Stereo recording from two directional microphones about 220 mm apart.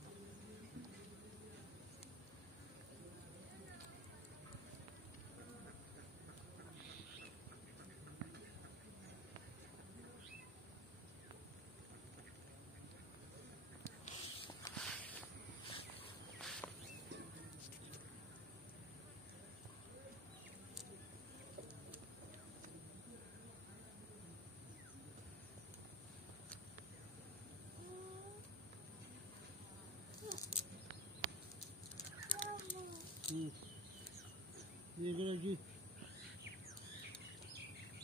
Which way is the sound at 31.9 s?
5° left (ahead or behind).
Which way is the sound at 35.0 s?
25° right (ahead or behind).